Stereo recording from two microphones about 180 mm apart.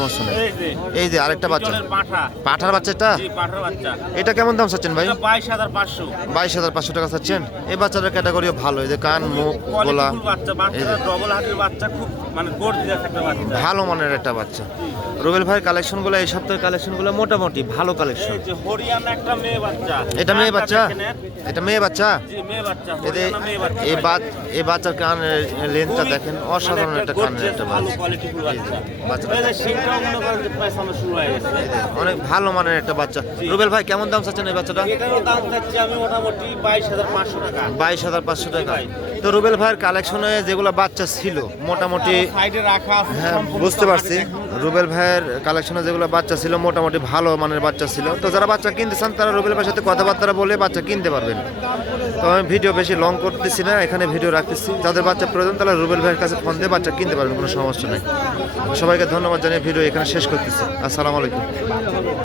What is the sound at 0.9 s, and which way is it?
Speech, 5° left (ahead or behind).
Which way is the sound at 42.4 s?
35° right (ahead or behind).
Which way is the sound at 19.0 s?
5° right (ahead or behind).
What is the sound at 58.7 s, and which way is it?
A man's voice, 5° right (ahead or behind).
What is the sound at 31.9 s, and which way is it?
A man's voice, 5° left (ahead or behind).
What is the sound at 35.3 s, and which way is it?
A man's voice, 25° right (ahead or behind).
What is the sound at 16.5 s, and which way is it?
Speech, 20° left (ahead or behind).